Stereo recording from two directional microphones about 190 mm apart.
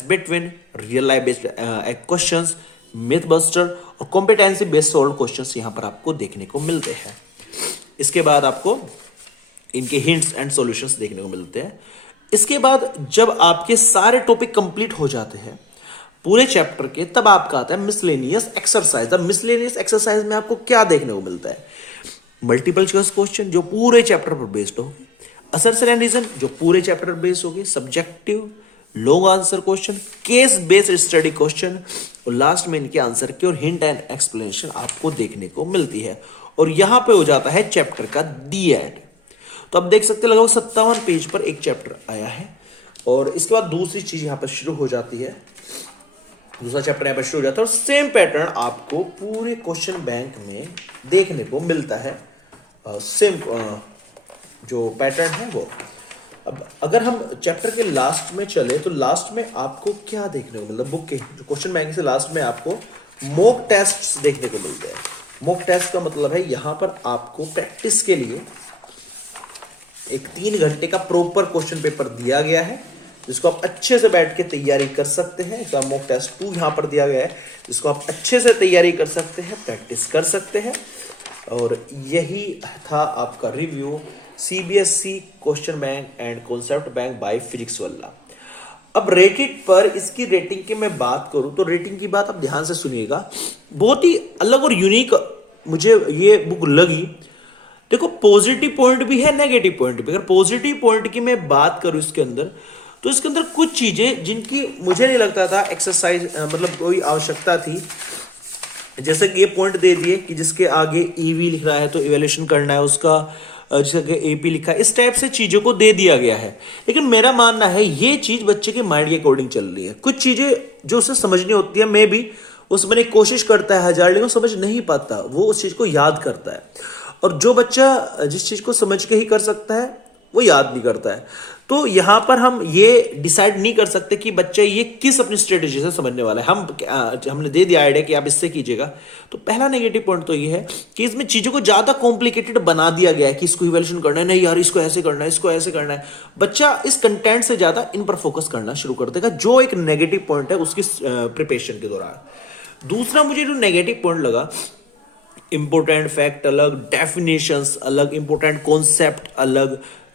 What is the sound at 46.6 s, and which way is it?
Speech, 20° left (ahead or behind).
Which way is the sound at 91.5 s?
15° left (ahead or behind).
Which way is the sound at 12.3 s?
30° left (ahead or behind).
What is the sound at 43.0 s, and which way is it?
Speech, 25° left (ahead or behind).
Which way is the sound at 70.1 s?
20° left (ahead or behind).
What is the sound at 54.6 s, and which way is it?
Speech, 15° left (ahead or behind).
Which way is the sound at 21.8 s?
40° left (ahead or behind).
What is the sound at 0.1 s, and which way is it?
A man's voice, 40° left (ahead or behind).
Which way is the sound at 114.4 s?
35° left (ahead or behind).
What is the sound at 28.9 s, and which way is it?
Speech, 40° left (ahead or behind).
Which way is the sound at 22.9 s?
50° left (ahead or behind).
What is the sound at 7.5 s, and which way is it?
Speech, 45° left (ahead or behind).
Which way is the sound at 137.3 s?
30° left (ahead or behind).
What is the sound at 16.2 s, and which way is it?
Speech, 35° left (ahead or behind).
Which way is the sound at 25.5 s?
40° left (ahead or behind).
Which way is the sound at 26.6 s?
55° left (ahead or behind).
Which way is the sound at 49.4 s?
20° left (ahead or behind).